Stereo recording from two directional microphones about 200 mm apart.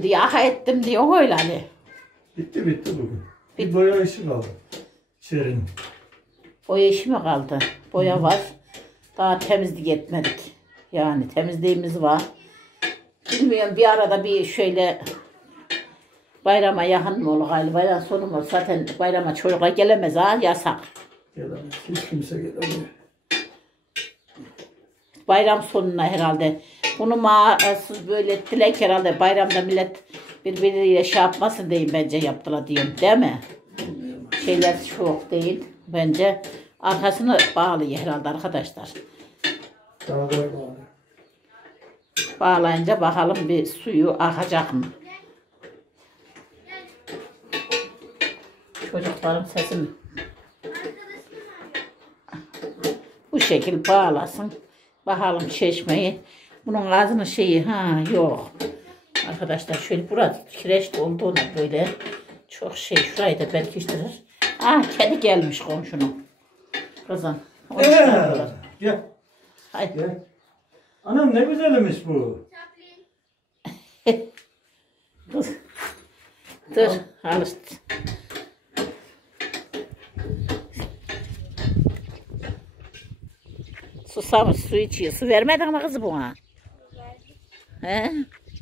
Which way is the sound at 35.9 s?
5° right (ahead or behind).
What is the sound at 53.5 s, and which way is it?
Speech, centre (ahead or behind).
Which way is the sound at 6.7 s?
10° right (ahead or behind).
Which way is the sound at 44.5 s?
Centre (ahead or behind).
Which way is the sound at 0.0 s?
Centre (ahead or behind).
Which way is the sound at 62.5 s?
Centre (ahead or behind).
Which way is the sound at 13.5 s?
15° right (ahead or behind).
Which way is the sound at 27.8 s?
20° right (ahead or behind).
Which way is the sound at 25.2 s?
5° right (ahead or behind).